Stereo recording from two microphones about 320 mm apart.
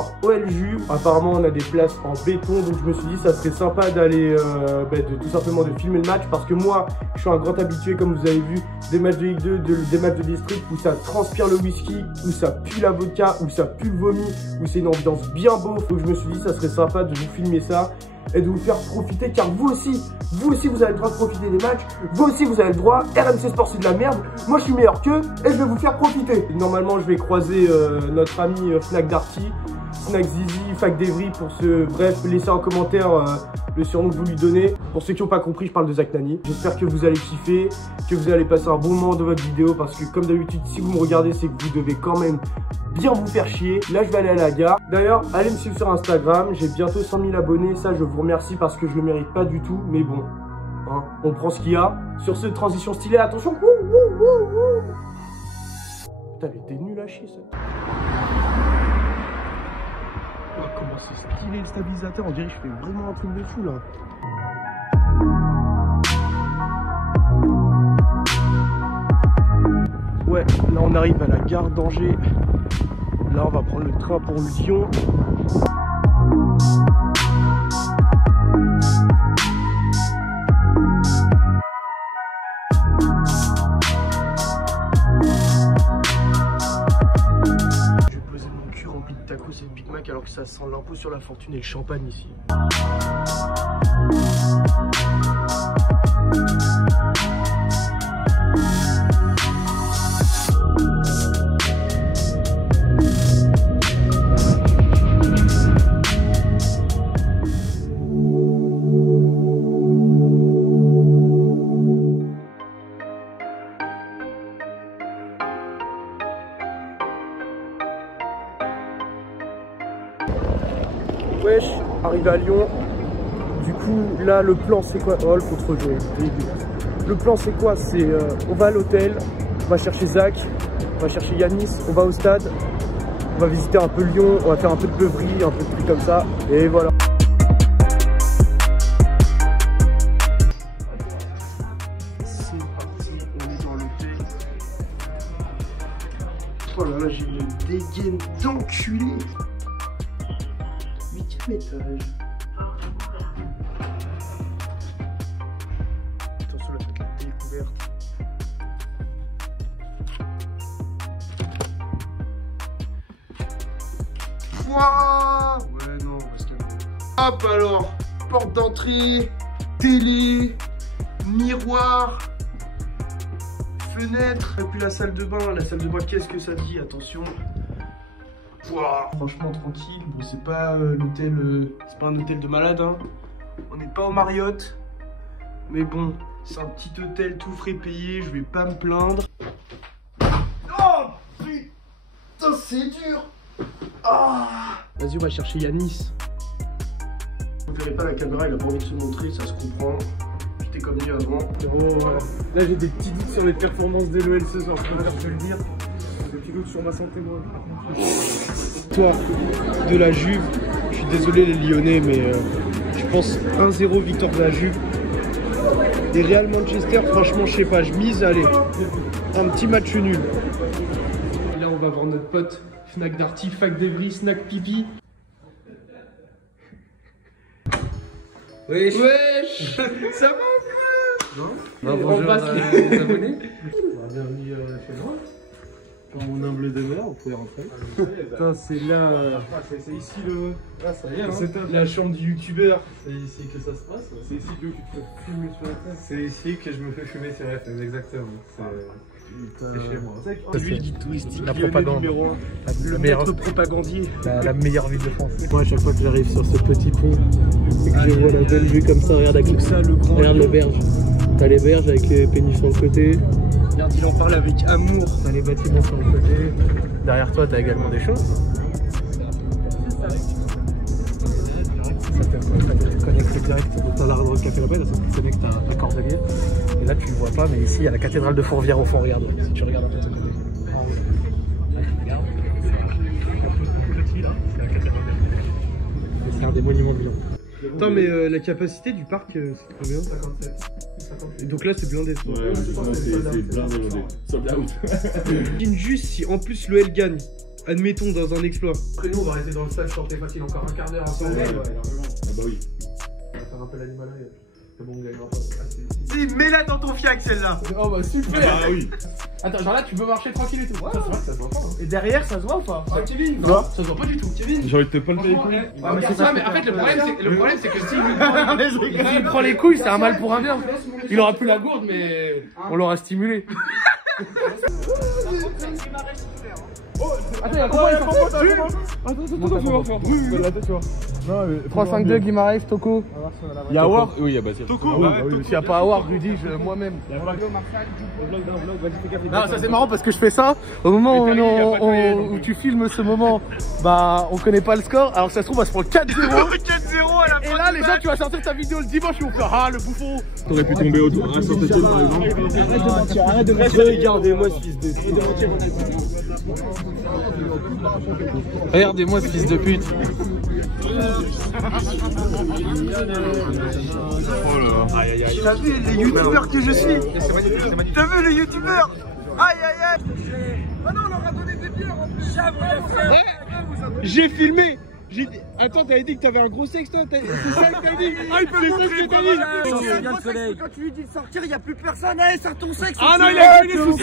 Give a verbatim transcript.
O L J U, apparemment on a des places en béton, donc je me suis dit ça serait sympa d'aller euh, bah, de, tout simplement de filmer le match, parce que moi je suis un grand habitué, comme vous avez vu, des matchs de Ligue deux, de, des matchs de district où ça transpire le whisky, où ça pue la vodka, où ça pue le vomi, où c'est une ambiance bien beau. Donc je me suis dit ça serait sympa de vous filmer ça et de vous faire profiter, car vous aussi, vous aussi vous avez le droit de profiter des matchs, vous aussi vous avez le droit. R M C Sport c'est de la merde, moi je suis meilleur qu'eux et je vais vous faire profiter. Normalement je vais croiser euh, notre ami euh, Fnac Darty, Snack Zizi, Fac d'Evry, pour ce... Bref, laissez en commentaire euh, le surnom que vous lui donnez. Pour ceux qui n'ont pas compris, je parle de Zach Nani. J'espère que vous allez kiffer, que vous allez passer un bon moment de votre vidéo, parce que comme d'habitude, si vous me regardez, c'est que vous devez quand même bien vous faire chier. Là, je vais aller à la gare. D'ailleurs, allez me suivre sur Instagram. J'ai bientôt cent mille abonnés. Ça, je vous remercie parce que je le mérite pas du tout. Mais bon, hein, on prend ce qu'il y a. Sur ce, transition stylée, attention. Putain, elle était nulle à chier, ça. Oh, comment c'est stylé le stabilisateur, on dirait que je fais vraiment un truc de fou là. Ouais, là on arrive à la gare d'Angers. Là on va prendre le train pour Lyon. C'est le Big Mac alors que ça sent l'impôt sur la fortune et le champagne ici. Wesh, arrivé à Lyon. Du coup, là, le plan, c'est quoi? Oh, le contre-jeu. Le plan, c'est quoi? C'est euh, on va à l'hôtel, on va chercher Zach, on va chercher Yanis, on va au stade, on va visiter un peu Lyon, on va faire un peu de pleuverie, un peu de trucs comme ça, et voilà. C'est parti, on est dans l'hôtel. Oh là là, j'ai une dégaine d'enculé. Étage. Attention, la tête est découverte. Pouah, ouais, non, parce que... Hop alors, porte d'entrée, télé, miroir, fenêtre. Et puis la salle de bain, la salle de bain, qu'est-ce que ça dit? Attention. Wow, franchement tranquille, bon c'est pas euh, l'hôtel, euh, c'est pas un hôtel de malade, hein. On n'est pas au Marriott, mais bon, c'est un petit hôtel tout frais payé, je vais pas me plaindre. Oh putain, c'est dur. Oh. Vas-y, on va chercher Yanis. Vous ne verrez pas la caméra, il a pas envie de se montrer, ça se comprend. J'étais comme lui avant. Oh, ouais. Là, j'ai des petits doutes sur les performances des L O L ce soir, je préfère te le dire. Des petits doutes sur ma santé, moi. Toi, de la Juve, je suis désolé les Lyonnais, mais euh, je pense un zéro victoire de la Juve. Et Real Manchester, franchement, je sais pas, je mise, allez, un petit match nul. Et là, on va voir notre pote Fnac Darty, Fac d'Evry, Snack Pipi. Wesh. Wesh. Ça va ou quoi? Non, non. On passe les, les abonnés. Bienvenue à la chaîne. Dans mon humble demeure, vous pouvez rentrer. Putain, c'est là. Euh... C'est ici le. Ah, ça y est, hein. La chambre du youtubeur. C'est ici que ça se passe. C'est ici que tu te fais fumer sur F M. C'est ici que je me fais fumer sur F M, exactement. C'est chez moi. C'est l'huile touristique. La propagande. Le, le maître propagandier. La, la meilleure ville de France. Moi, à chaque fois que j'arrive sur ce petit pont et que ah, je vois la belle vue comme ça, regarde avec ça, le grand. Regarde les berges. T'as les berges avec les péniches sur le côté. Regarde, il en parle avec amour. T'as les bâtiments sur le côté. Derrière toi, t'as également des choses. Ça te connecte direct. T'as l'Hard Rock Café là-bas, ça te connecte à la Cordelière. Et là, tu ne vois pas, mais ici, il y a la cathédrale de Fourvière au fond. Regarde, si tu regardes un peu de ce côté. Regarde. C'est petit là, c'est la cathédrale. C'est un des monuments de Lyon. Attends, mais euh, la capacité du parc, euh, c'est combien? cinquante-sept. Et donc là c'est blindé. Ouais, c'est blindé. Sold out. Imagine juste si en plus l'O L gagne, admettons dans un exploit. Après nous on va rester dans le stade, je t'es facile encore un quart d'heure ensemble. Ouais, ouais, ah bah oui. On va faire un peu l'animal, c'est bon, on gagnera pas. Si, mets-la dans ton fiac celle-là. Oh bah super. Ah oui. Attends, genre là tu peux marcher tranquille et tout. Ouais, ça se voit que ça se voit pas. Hein. Et derrière ça se voit ou pas? Ah, Kevin, non, ça se voit pas du tout. Kevin, j'ai envie de te pas le les couilles. Ah, mais c'est ça, mais en fait le problème c'est le problème c'est que s'il prend les couilles, c'est un mal pour un bien. Il aura plus la gourde mais on l'aura stimulé. Attends, il y a combien? Attends, attends, attends, faut faire la tête, tu vois. trois cinq deux, Guimaraes, Toko. Il y a Awar? Oui, il y a Basile. Toko, s'il n'y a pas Awar, je lui dis moi-même. Non, ça c'est marrant parce que je fais ça au moment où tu filmes ce moment. Bah, on connaît pas le score. Alors que ça se trouve, on va se prendre quatre zéro. quatre zéro à la fin. Et là, les gens, tu vas sortir ta vidéo le dimanche, ils vont faire ah le bouffon. T'aurais pu tomber au tour. Arrête de mentir, arrête de mentir. Regardez-moi ce fils de Regardez-moi ce fils de pute. Oh là. T'as vu les youtubeurs que je suis? T'as vu les youtubeurs? Aïe aïe aïe. Ah non, on leur a donné des bières en plus. Ouais. J'ai filmé. Attends, t'avais dit que t'avais un gros sexe toi? C'est ça que t'as dit? Ah, il peut le montrer, t'as dit. Quand tu lui dis de sortir, il n'y a plus personne. Allez, sors ton sexe. Ah non, il a eu les soucis.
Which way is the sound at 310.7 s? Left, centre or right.
Centre.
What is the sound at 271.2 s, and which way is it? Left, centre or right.
Music, centre.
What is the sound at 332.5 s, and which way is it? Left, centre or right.
Speech, centre.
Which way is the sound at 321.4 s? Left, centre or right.
Centre.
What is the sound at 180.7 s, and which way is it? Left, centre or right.
Speech, centre.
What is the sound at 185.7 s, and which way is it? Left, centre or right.
Speech, centre.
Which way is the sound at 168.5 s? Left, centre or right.
Centre.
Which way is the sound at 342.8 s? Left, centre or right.
Centre.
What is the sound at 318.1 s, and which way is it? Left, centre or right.
Speech, centre.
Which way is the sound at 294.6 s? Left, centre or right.
Centre.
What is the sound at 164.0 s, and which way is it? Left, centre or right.
Music, centre.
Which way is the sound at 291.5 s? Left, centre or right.
Centre.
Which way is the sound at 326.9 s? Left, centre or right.
Centre.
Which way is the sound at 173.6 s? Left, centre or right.
Centre.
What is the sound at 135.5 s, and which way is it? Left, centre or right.
Music, centre.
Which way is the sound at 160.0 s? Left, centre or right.
Centre.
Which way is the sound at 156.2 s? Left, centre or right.
Centre.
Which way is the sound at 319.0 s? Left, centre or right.
Left.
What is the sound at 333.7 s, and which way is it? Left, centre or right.
A man's voice, centre.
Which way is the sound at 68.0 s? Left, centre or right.
Centre.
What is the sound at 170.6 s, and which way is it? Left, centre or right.
Music, centre.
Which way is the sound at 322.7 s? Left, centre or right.
Centre.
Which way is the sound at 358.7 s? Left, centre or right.
Centre.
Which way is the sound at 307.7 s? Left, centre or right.
Centre.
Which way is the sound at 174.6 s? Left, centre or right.
Centre.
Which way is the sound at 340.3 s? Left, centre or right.
Centre.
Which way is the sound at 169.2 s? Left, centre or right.
Centre.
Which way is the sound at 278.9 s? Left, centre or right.
Left.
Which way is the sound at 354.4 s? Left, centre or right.
Centre.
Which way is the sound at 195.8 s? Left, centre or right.
Centre.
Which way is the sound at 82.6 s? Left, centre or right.
Centre.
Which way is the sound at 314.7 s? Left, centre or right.
Left.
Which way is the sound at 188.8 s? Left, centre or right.
Centre.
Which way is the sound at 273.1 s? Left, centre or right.
Centre.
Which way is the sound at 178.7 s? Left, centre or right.
Centre.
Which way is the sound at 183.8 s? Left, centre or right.
Centre.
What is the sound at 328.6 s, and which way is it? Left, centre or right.
Speech, centre.